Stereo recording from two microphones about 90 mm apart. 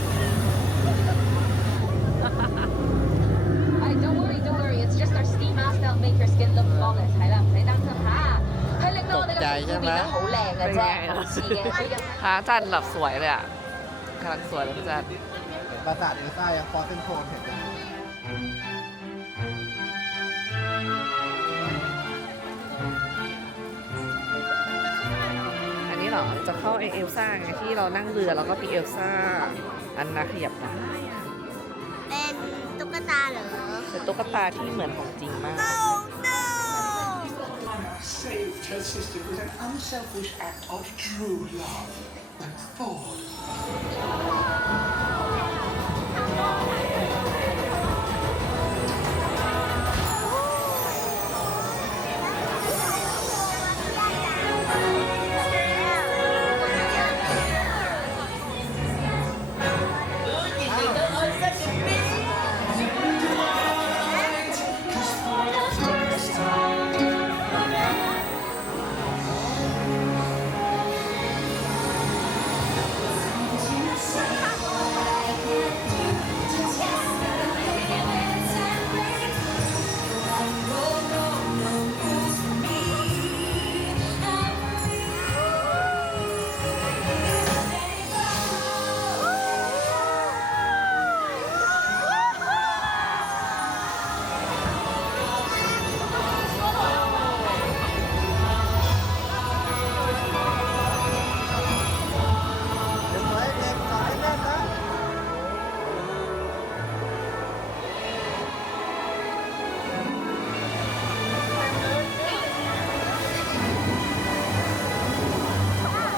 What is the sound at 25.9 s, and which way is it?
Speech, 20° right (ahead or behind).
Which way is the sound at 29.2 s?
20° right (ahead or behind).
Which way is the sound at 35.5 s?
Centre (ahead or behind).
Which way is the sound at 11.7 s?
Centre (ahead or behind).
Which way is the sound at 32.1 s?
5° right (ahead or behind).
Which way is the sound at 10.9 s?
25° right (ahead or behind).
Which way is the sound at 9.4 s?
5° left (ahead or behind).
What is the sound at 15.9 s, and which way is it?
Speech, 40° left (ahead or behind).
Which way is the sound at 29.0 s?
35° right (ahead or behind).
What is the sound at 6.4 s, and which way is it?
Vehicle, 15° left (ahead or behind).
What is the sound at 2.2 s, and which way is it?
Vehicle, 25° right (ahead or behind).